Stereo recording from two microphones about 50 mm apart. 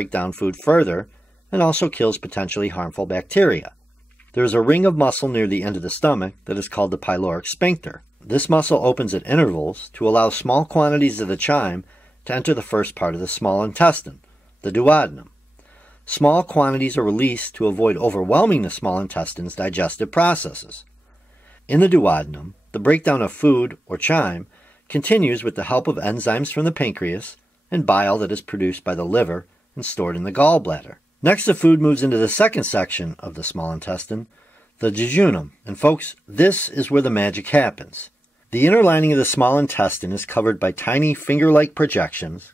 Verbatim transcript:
break down food further and also kills potentially harmful bacteria. There is a ring of muscle near the end of the stomach that is called the pyloric sphincter. This muscle opens at intervals to allow small quantities of the chyme to enter the first part of the small intestine, the duodenum. Small quantities are released to avoid overwhelming the small intestine's digestive processes. In the duodenum, the breakdown of food, or chyme, continues with the help of enzymes from the pancreas and bile that is produced by the liver and stored in the gallbladder. Next, the food moves into the second section of the small intestine, the jejunum, and folks, this is where the magic happens. The inner lining of the small intestine is covered by tiny finger-like projections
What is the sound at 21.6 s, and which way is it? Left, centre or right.
Speech, left.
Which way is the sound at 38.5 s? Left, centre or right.
Left.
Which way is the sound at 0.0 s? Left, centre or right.
Left.